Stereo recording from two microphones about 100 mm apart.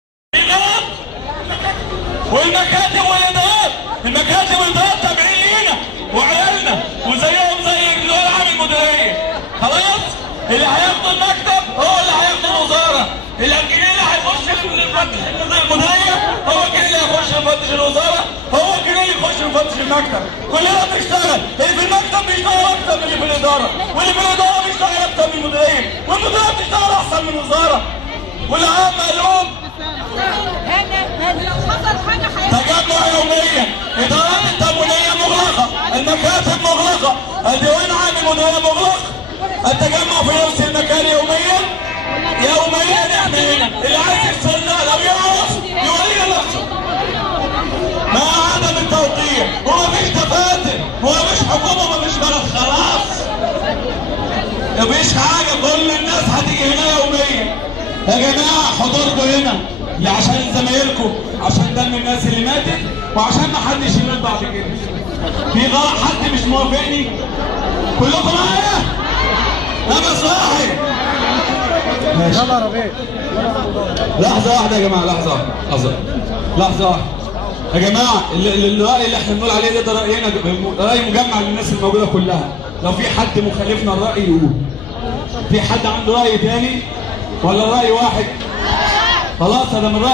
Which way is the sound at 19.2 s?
45° right (ahead or behind).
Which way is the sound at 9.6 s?
40° right (ahead or behind).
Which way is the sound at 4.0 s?
45° right (ahead or behind).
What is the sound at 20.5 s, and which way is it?
A man's voice, 40° right (ahead or behind).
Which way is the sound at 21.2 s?
40° right (ahead or behind).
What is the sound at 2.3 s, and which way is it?
Speech, 45° right (ahead or behind).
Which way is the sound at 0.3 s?
40° right (ahead or behind).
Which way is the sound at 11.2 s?
40° right (ahead or behind).